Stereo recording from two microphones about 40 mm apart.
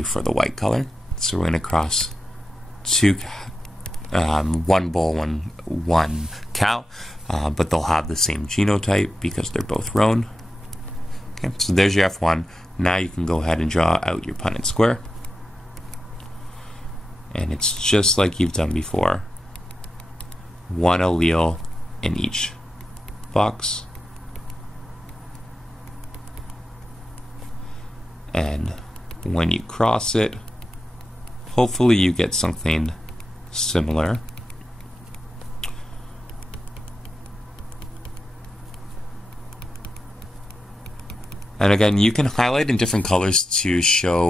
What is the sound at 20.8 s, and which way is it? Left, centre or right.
Speech, centre.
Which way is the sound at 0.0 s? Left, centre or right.
Centre.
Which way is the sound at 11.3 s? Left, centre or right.
Centre.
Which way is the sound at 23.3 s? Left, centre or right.
Centre.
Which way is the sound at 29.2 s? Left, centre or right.
Centre.